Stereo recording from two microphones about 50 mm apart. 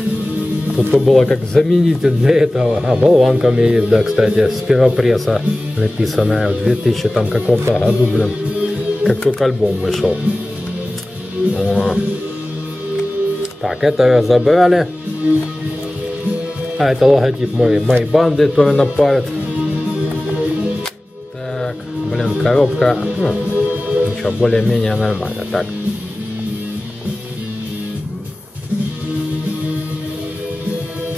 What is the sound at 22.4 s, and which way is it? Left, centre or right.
A man's voice, centre.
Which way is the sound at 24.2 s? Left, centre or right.
Centre.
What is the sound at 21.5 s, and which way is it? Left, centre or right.
Music, centre.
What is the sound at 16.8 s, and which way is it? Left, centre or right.
Speech, centre.